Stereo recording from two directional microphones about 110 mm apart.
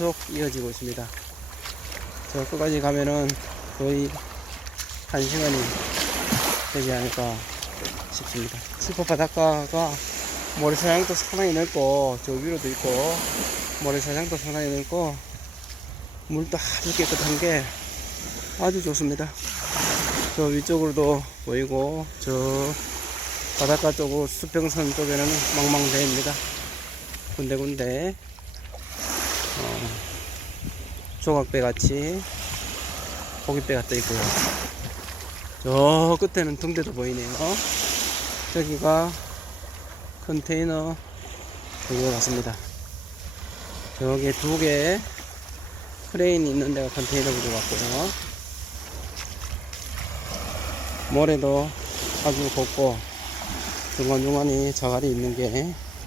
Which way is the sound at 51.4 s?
15° left (ahead or behind).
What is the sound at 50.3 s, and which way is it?
Boat, 25° left (ahead or behind).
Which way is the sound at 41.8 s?
5° left (ahead or behind).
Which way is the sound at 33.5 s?
15° left (ahead or behind).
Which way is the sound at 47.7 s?
75° left (ahead or behind).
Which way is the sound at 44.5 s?
20° left (ahead or behind).